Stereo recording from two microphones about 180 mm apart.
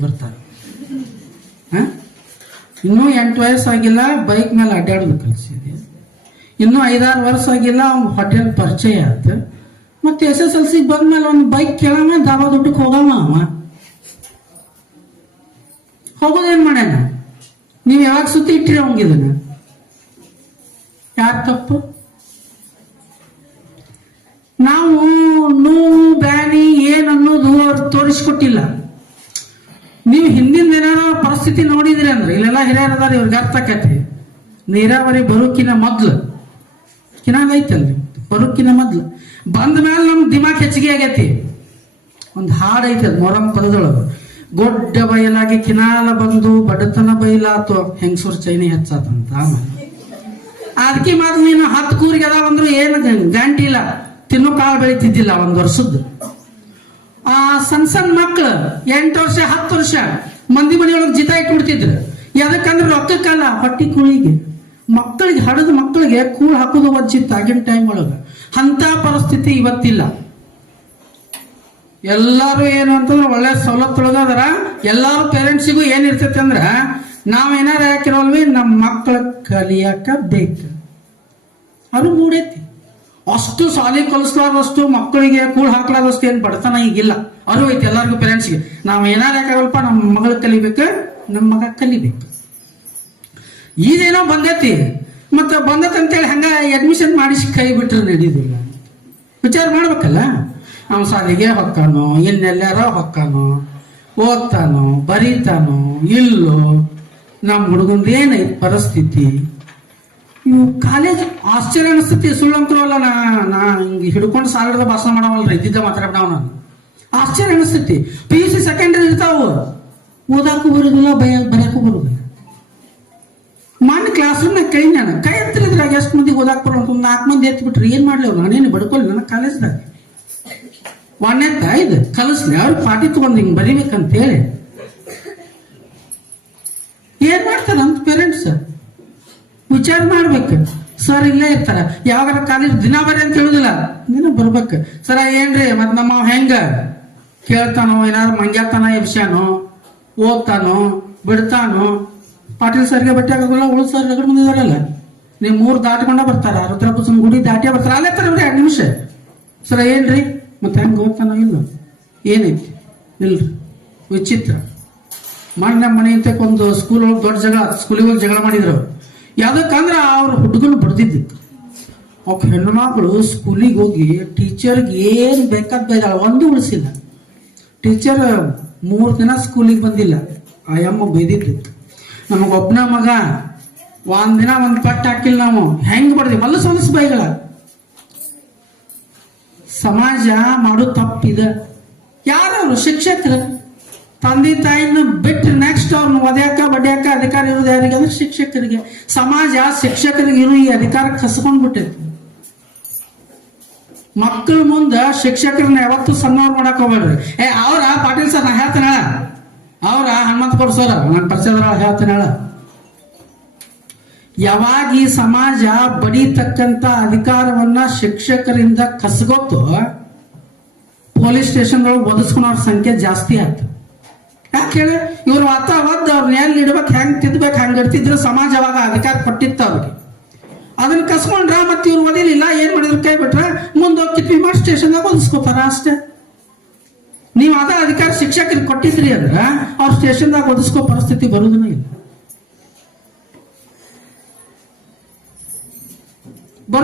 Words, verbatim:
ಬರ್ತಾರೆ. ಇನ್ನೂ ಎಂಟು ವಯಸ್ಸಾಗಿಲ್ಲ, ಬೈಕ್ ಮೇಲೆ ಅಡ್ಡಾಡೋದು ಕಲಿಸಿದೆ. ಇನ್ನೂ ಐದಾರು ವರ್ಷ ಆಗಿಲ್ಲ, ಅವ್ನ ಹೋಟೆಲ್ ಪರಿಚಯ ಆಯ್ತು. ಮತ್ತೆ ಎಸ್ ಎಸ್ ಎಲ್ ಸಿ ಬಂದ್ಮೇಲೆ ಅವ್ನು ಬೈಕ್ ಕೇಳಮ್ಮ, ದಾಬಾ ದುಡ್ಡಕ್ಕೆ ಹೋಗಮ್ಮ. ಅವ ಹೋಗೋದೇನ್ ಮಾಡ್ಯಾನ? ನೀವು ಯಾವಾಗ ಸುತ್ತಿ ಇಟ್ಟಿರಿ ಅವಂಗಿದನ? ಯಾರು ತಪ್ಪು? ನಾವು ನೋವು ಬ್ಯಾನಿ ಏನ್ ಅನ್ನೋದು ಅವ್ರು ತೋರಿಸ್ಕೊಟ್ಟಿಲ್ಲ. ನೀವು ಹಿಂದಿನ ಏನಾರ ಪರಿಸ್ಥಿತಿ ನೋಡಿದ್ರಿ ಅಂದ್ರೆ, ಇಲ್ಲೆಲ್ಲ ಹಿರಿಯರದಾರ, ಇವ್ರಿಗೆ ಅರ್ಥ ಆಕತಿ. ನೀರಾವರಿ ಬರೋಕಿನ ಮೊದ್ಲು ಕಿನಾಲ್ ಐತಲ್ರಿ, ಬರೋಕಿನ ಮೊದ್ಲು ಬಂದ ಮೇಲೆ ನಮ್ ದಿಮಾಕ್ ಹೆಚ್ಚಿಗೆ ಆಗೈತಿ. ಒಂದು ಹಾಡು ಐತಿ, ಅದು ಮೊರಂ ಪದದೊಳಗೆ, ಗೊಡ್ಡ ಬಯಲಾಗಿ ಕಿನಾಲ ಬಂದು ಬಡತನ ಬಯಲಾತು ಹೆಂಗಸೂರ್ ಚೈನಿ ಹೆಚ್ಚಾತಂತ. ಆಮೇಲೆ ಅದಕ್ಕೆ ಮಾತ್ರ ನೀನು ಹತ್ತು ಕೂರಿಗೆ ಅದಾವ ಅಂದ್ರು ಏನು ಗಂಟಿ ಇಲ್ಲ, ತಿನ್ನೋ ಕಾಳು ಬೆಳಿತಿದ್ದಿಲ್ಲ ಒಂದ್ ವರ್ಷದ್ದು. ಆ ಸಣ್ಣ ಸಣ್ಣ ಮಕ್ಳು ಎಂಟು ವರ್ಷ ಹತ್ತು ವರ್ಷ ಮಂದಿ ಮನೆಯೊಳಗೆ ಜಿತ ಇಟ್ಬಿಡ್ತಿದ್ರು. ಯಾಕಂದ್ರೆ ರೊಕ್ಕಕ್ಕಲ್ಲ, ಹೊಟ್ಟಿ ಕೂಳಿಗೆ. ಮಕ್ಕಳಿಗೆ ಹಡದ ಮಕ್ಕಳಿಗೆ ಕೂಳ್ ಹಾಕೋದು ವಜ್ಜಿತ್ತು ಆಗಿನ ಟೈಮ್ ಒಳಗ. ಅಂತ ಪರಿಸ್ಥಿತಿ ಇವತ್ತಿಲ್ಲ. ಎಲ್ಲಾರು ಏನು ಅಂತಂದ್ರೆ ಒಳ್ಳೆ ಸವಲತ್ತೊಳಗದಾರ. ಎಲ್ಲಾರು ಪೇರೆಂಟ್ಸಿಗೂ ಏನಿರ್ತೈತಿ ಅಂದ್ರ, ನಾವೇನಾರ ಯಾಕಿರೋಲ್ವಿ, ನಮ್ಮ ಮಕ್ಕಳ ಕಲಿಯಕ ಬೇಕು ಅದು ಮೂಡೈತಿ. ಅಷ್ಟು ಸಾಲಿ ಕಲಿಸ್ಲಾರದಷ್ಟು ಮಕ್ಕಳಿಗೆ ಕೂಳ್ ಹಾಕ್ಲಾರದಷ್ಟು ಏನ್ ಬಡತನ ಈಗಿಲ್ಲ. ಅದು ಐತಿ ಎಲ್ಲರಿಗೂ ಪೇರೆಂಟ್ಸ್ಗೆ. ನಾವ್ ಏನಾರ ಯಾಕಾಗಲ್ಪ, ನಮ್ಮ ಮಗಳು ಕಲಿಬೇಕು, ನಮ್ಮ ಮಗ ಕಲಿಬೇಕು. ಇದೇನೋ ಬಂದೈತಿ, ಮತ್ತ ಬಂದತ್ತಂತೇಳಿ ಹಂಗ ಅಡ್ಮಿಷನ್ ಮಾಡಿಸಿ ಕೈ ಬಿಟ್ರೆ ನಡೀದಿಲ್ಲ. ವಿಚಾರ ಮಾಡ್ಬೇಕಲ್ಲ. ಅವನ ಸಾಲಿಗೆ ಹೊಕ್ಕಾನೋ, ಇನ್ನೆಲ್ಲಾರ ಹೊಕ್ಕಾನೋ, ಓದ್ತಾನೋ, ಬರೀತಾನೋ ಇಲ್ಲೋ, ನಮ್ಮ ಹುಡುಗಂದ ಏನೈತಿ ಪರಿಸ್ಥಿತಿ. ಇವು ಕಾಲೇಜ್ ಆಶ್ಚರ್ಯ ಅನಿಸ್ತತಿ. ಸುಳ್ಳಂಕರಲ್ಲ, ನಾ ನಾ ಹಿಂಗೆ ಹಿಡ್ಕೊಂಡು ಸಾಲದ ಭಾಷಣ ಮಾಡವಲ್ರಿ, ಇದ್ದಿದ್ದ ಮಾತಾಡ್ತಾವ. ನಾನು ಆಶ್ಚರ್ಯ ಅನಿಸ್ತತಿ. ಪಿ ಯು ಸಿ ಸೆಕೆಂಡರಿ ಇರ್ತಾವ, ಓದಾಕು ಬರುದಿಲ್ಲ, ಬಯ ಬರೆಯಕ್ಕೂ ಬರುದಿಲ್ಲ. ಮನ್ ಕ್ಲಾಸ್ ರೂಮ್ ಕೈ ನಾನು ಕೈ ಎತ್ತಿದ್ರಾಗ ಎಷ್ಟು ಮಂದಿ ಓದಾಕ್ ಬರೋ ಒಂದು ನಾಲ್ಕು ಮಂದಿ ಎತ್ತಿ ಬಿಟ್ರಿ. ಏನ್ ಮಾಡ್ಲಿ ಅವ್ರು? ನಾನೇನು ಬಡ್ಕೊಳ್ಲಿ ನನ್ನ ಕಾಲೇಜ್ದಾಗ. ಒಣ್ಣೆತ್ತ ಇದು ಕಲಿಸ್ಲಿ, ಅವ್ರಿಗೆ ಪಾಟಿ ತಗೊಂಡು ಹಿಂಗ್ ಬರಿಬೇಕಂತ ಹೇಳಿ ಏನ್ ಮಾಡ್ತಾರಂತ ಪೇರೆಂಟ್ಸ್ ವಿಚಾರ ಮಾಡ್ಬೇಕು. ಸರ್ ಇಲ್ಲೇ ಇರ್ತಾರ, ಯಾವಾಗ ಕಾಲೇಜ್ ದಿನ ಬರೀ ಅಂತ ಹೇಳುದಿಲ್ಲ, ದಿನ ಬರ್ಬೇಕು. ಸರ ಏನ್ರಿ ಮತ್ ನಮ್ಮ ಹೆಂಗ ಕೇಳ್ತಾನೋ, ಏನಾದ್ರು ಮಂಗ್ಯಾತಾನ ಎಬ್ಸ್ಯಾನೋ, ಓದ್ತಾನೋ ಬಿಡ್ತಾನೋ. ಪಾಟೀಲ್ ಸರ್ಗೆ ಬಟ್ಟೆ ಆಗೋದಿಲ್ಲ, ಉಳಿದ ಸರ್ ರಗಡ್ ಬಂದಿದಾರಲ್ಲ, ನೀವು ಮೂರ್ ದಾಟ್ಕೊಂಡ ಬರ್ತಾರ, ರುದ್ರಪುಸನ್ ಗುಡಿ ದಾಟಿಯ ಬರ್ತಾರ. ಅಲ್ಲೇ ತರ ಎರಡು ನಿಮಿಷ. ಸರ ಏನ್ರಿ ಮತ್ತೆ ಹೆಂಗ ಓದ್ತಾನೋ ಇಲ್ಲ, ಏನೈತಿ ಇಲ್ರಿ. ವಿಚಿತ್ರ. ಮಾಡಿ ನಮ್ಮ ಮನೆ ಒಂದು ಸ್ಕೂಲ್ ಒಳಗೆ ದೊಡ್ಡ ಜಗಳ, ಸ್ಕೂಲಿಗೆ ಹೋಗಿ ಜಗಳ ಮಾಡಿದ್ರು. ಯಾವ್ದಕ್ಕಂದ್ರ ಅವ್ರ ಹುಡುಗನು ಬಡ್ದಿದ್ದು. ಅವ್ರ ಹೆಣ್ಣು ಮಕ್ಕಳು ಸ್ಕೂಲಿಗೆ ಹೋಗಿ ಟೀಚರ್ಗೆ ಏನ್ ಬೇಕಾದ್ ಬೈದಾಳ, ಒಂದು ಉಳಿಸಿಲ್ಲ. ಟೀಚರ್ ಮೂರ್ ದಿನ ಸ್ಕೂಲಿಗೆ ಬಂದಿಲ್ಲ, ಆಯಮ್ಮ ಬೈದಿದ್ದು. ನಮಗೊಬ್ಬನ ಮಗ ಒಂದ್ ದಿನ ಒಂದ್ ಪಟ್ಟ ಹಾಕಿಲ್ಲ, ನಾವು ಹೆಂಗ್ ಬಡ್ದಿ ಹೊಲಸ್ ಹೊಲಸ್ ಬೈಗಳ. ಸಮಾಜ ಮಾಡೋ ತಪ್ಪಿದ. ಯಾರವ್ರು? ಶಿಕ್ಷಕರು. ತಂದೆ ತಾಯಿನ ಬಿಟ್ಟು ನೆಕ್ಸ್ಟ್ ಅವ್ರನ್ನ ಒದ್ಯಾಕ ಬಡ್ಯಾಕ ಅಧಿಕಾರ ಇರೋದು ಯಾರಿಗೆ ಅಂದ್ರೆ ಶಿಕ್ಷಕರಿಗೆ. ಸಮಾಜ ಶಿಕ್ಷಕರಿಗೆ ಇರೋ ಈ ಅಧಿಕಾರ ಕಸ್ಕೊಂಡ್ಬಿಟ್ಟೈತಿ. ಮಕ್ಕಳ ಮುಂದ ಶಿಕ್ಷಕರನ್ನ ಯಾವತ್ತೂ ಸನ್ಮಾನ ಮಾಡಕ್ ಹೋಗ್ಬೇಡ್ರಿ. ಏ ಅವ್ರ ಪಾಟೀಲ್ ಸರ್ ನಾ ಹೇಳ್ತೇನೆ, ಅವ್ರ ಹನುಮಂತ ಗೌಡ ಸರ್ ನನ್ನ ಪರಿಚಯದ ಹೇಳ್ತೇನೆ. ಯಾವಾಗ ಈ ಸಮಾಜ ಬಡಿತಕ್ಕಂತ ಅಧಿಕಾರವನ್ನ ಶಿಕ್ಷಕರಿಂದ ಕಸ್ಗೊತ್ತು, ಪೊಲೀಸ್ ಸ್ಟೇಷನ್ ಒಳಗೆ ಒದಗಿಸ್ಕೊಳೋರ್ ಸಂಖ್ಯೆ ಜಾಸ್ತಿ ಆಯ್ತು. ಯಾಕೆ ಹೇಳಿ? ಇವ್ರು ಅತ್ತ ಒದ್ದು ಅವ್ರನ್ನ ಎಲ್ಲಿ ಇಡ್ಬೇಕು, ಹೆಂಗ್ ತಿದ್ಬೇಕು, ಹಂಗ ಇಡ್ತಿದ್ರು. ಸಮಾಜ ಅವಾಗ ಅಧಿಕಾರ ಕೊಟ್ಟಿತ್ತು ಅವ್ರಿಗೆ. ಅದನ್ನ ಕಸ್ಕೊಂಡ್ರ ಮತ್ತೆ ಇವ್ರು ಓದಿಲಿಲ್ಲ, ಏನ್ ಮಾಡಿದ್ರು ಕೈ ಬಿಟ್ರ ಮುಂದೋಗಿ ವಿಮಾನ ಸ್ಟೇಷನ್ದಾಗ ಒದಿಸ್ಕೋತಾರ ಅಷ್ಟೇ. ನೀವು ಅದ ಅಧಿಕಾರ ಶಿಕ್ಷಕರಿಗೆ ಕೊಟ್ಟಿದ್ರಿ ಅಂದ್ರ ಅವ್ರ ಸ್ಟೇಷನ್ದಾಗ ಒದಿಸ್ಕೋ ಪರಿಸ್ಥಿತಿ ಬರುವುದನ್ನ ಇಲ್ಲ.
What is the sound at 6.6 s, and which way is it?
A man's voice, 55° right (ahead or behind).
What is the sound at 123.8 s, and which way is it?
A woman's voice, 55° right (ahead or behind).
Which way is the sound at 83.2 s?
55° right (ahead or behind).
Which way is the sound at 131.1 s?
55° right (ahead or behind).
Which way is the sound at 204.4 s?
50° right (ahead or behind).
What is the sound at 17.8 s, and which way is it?
A man's voice, 55° right (ahead or behind).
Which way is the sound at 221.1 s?
45° right (ahead or behind).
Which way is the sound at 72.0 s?
55° right (ahead or behind).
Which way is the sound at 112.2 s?
55° right (ahead or behind).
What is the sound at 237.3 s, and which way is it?
Speech, 50° right (ahead or behind).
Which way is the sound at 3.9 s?
60° right (ahead or behind).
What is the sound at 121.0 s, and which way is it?
Speech, 55° right (ahead or behind).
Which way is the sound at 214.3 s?
60° right (ahead or behind).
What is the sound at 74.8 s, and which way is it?
A man's voice, 55° right (ahead or behind).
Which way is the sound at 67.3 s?
50° right (ahead or behind).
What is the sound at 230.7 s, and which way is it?
Speech, 50° right (ahead or behind).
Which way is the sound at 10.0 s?
55° right (ahead or behind).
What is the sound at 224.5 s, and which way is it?
Speech, 50° right (ahead or behind).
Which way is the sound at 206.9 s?
55° right (ahead or behind).